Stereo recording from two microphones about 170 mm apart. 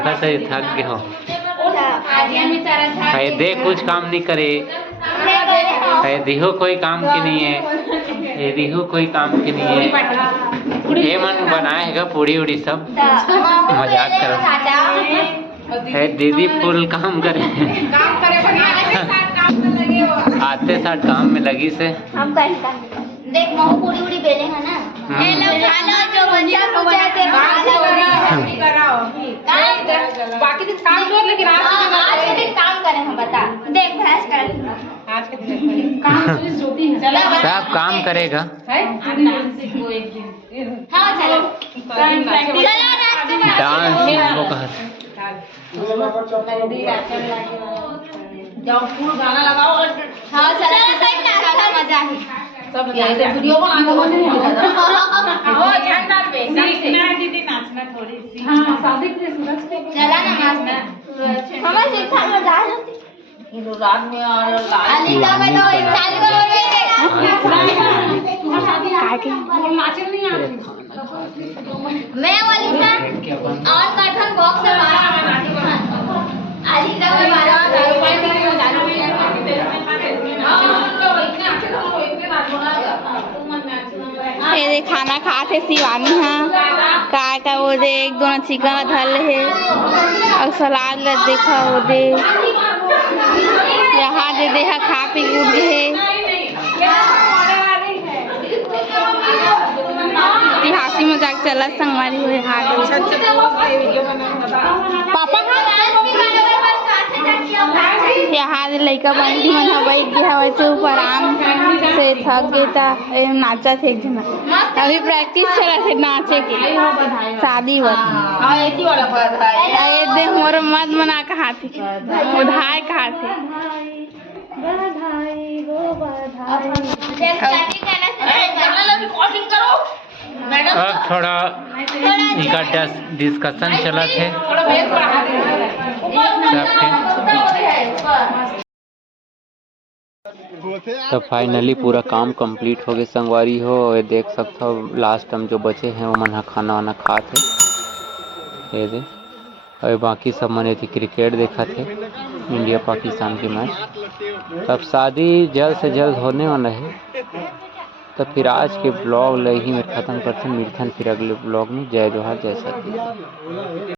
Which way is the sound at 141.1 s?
30° right (ahead or behind).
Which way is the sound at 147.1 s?
Centre (ahead or behind).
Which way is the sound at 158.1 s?
25° right (ahead or behind).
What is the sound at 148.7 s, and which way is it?
Speech, 20° right (ahead or behind).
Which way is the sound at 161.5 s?
20° right (ahead or behind).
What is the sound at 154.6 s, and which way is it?
Speech, 25° right (ahead or behind).